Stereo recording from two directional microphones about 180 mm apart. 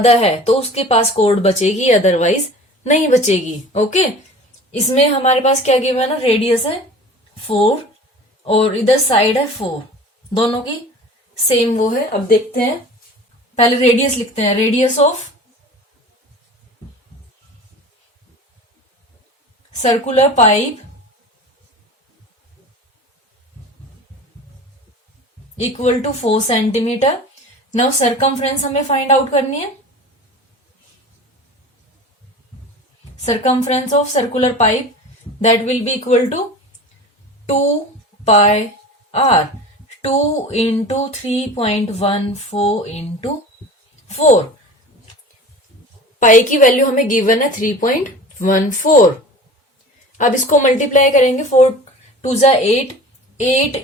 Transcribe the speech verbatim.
है तो उसके पास कोड बचेगी, अदरवाइज नहीं बचेगी। ओके, इसमें हमारे पास क्या गिवन है ना, रेडियस है फोर और इधर साइड है फोर, दोनों की सेम वो है। अब देखते हैं, पहले रेडियस लिखते हैं, radius of circular pipe equal to four centimetre. Now circumference हमें फाइंड आउट करनी है। Circumference of circular pipe that will be equal to two pi r, two into three point one four into four। पाई की value हमें given है three point one four. अब इसको multiply करेंगे, four to जा eight, eight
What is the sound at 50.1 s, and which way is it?
A woman's voice, 45° left (ahead or behind).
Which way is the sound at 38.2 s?
40° left (ahead or behind).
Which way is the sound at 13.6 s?
35° left (ahead or behind).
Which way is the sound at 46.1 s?
45° left (ahead or behind).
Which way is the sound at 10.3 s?
30° left (ahead or behind).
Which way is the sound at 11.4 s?
40° left (ahead or behind).